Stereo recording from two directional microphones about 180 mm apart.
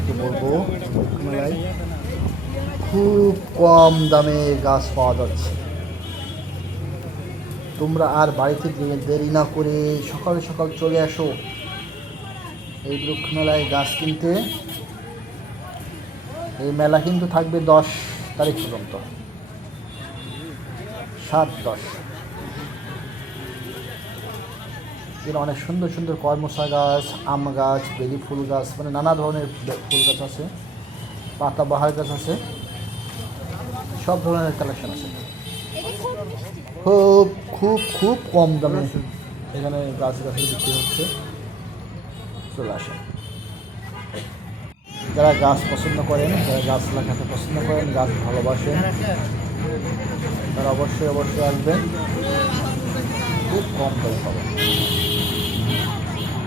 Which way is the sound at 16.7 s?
20° right (ahead or behind).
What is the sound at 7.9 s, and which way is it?
Speech, 25° right (ahead or behind).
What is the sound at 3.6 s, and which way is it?
Speech, 25° right (ahead or behind).